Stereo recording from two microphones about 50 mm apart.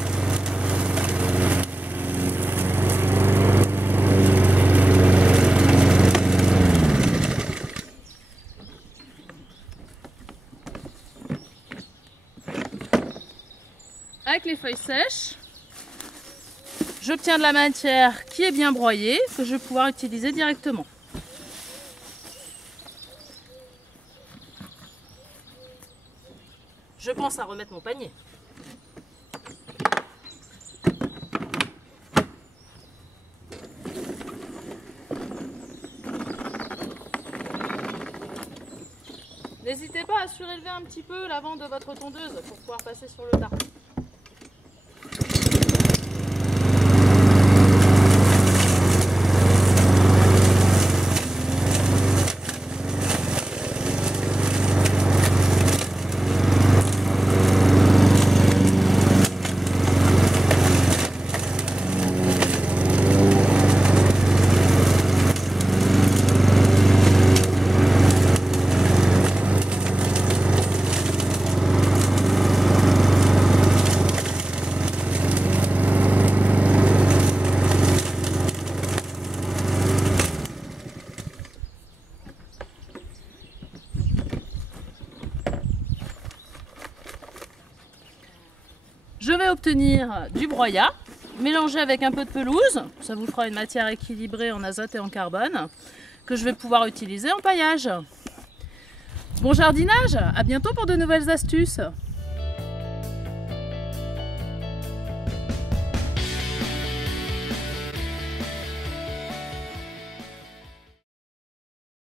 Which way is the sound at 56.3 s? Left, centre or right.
Centre.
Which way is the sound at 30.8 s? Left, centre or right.
Centre.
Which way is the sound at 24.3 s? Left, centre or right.
Left.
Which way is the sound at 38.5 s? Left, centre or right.
Centre.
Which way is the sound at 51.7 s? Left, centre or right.
Centre.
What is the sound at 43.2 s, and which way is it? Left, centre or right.
Speech, left.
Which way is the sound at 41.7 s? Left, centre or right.
Centre.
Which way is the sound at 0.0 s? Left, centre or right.
Centre.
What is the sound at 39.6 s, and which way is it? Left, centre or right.
Speech, left.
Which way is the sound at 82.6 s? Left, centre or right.
Centre.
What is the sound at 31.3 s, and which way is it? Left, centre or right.
Door, centre.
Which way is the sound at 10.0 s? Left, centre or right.
Centre.